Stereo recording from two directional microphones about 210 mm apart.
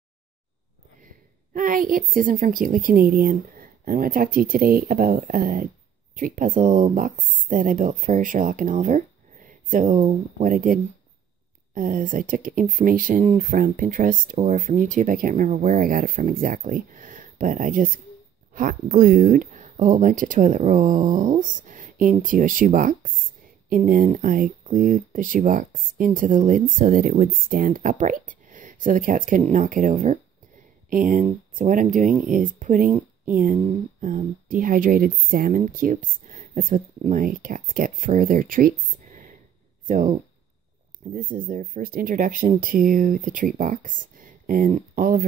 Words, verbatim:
Hi, it's Susan from Cutely Canadian. I want to talk to you today about a treat puzzle box that I built for Sherlock and Oliver. So what I did is I took information from Pinterest or from YouTube. I can't remember where I got it from exactly, but I just hot glued a whole bunch of toilet rolls into a shoebox, and then I glued the shoebox into the lid so that it would stand upright so the cats couldn't knock it over. And so what I'm doing is putting in um, dehydrated salmon cubes. That's what my cats get for their treats. So this is their first introduction to the treat box. And Oliver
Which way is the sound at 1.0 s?
40° right (ahead or behind).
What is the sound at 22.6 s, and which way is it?
Speech, 40° right (ahead or behind).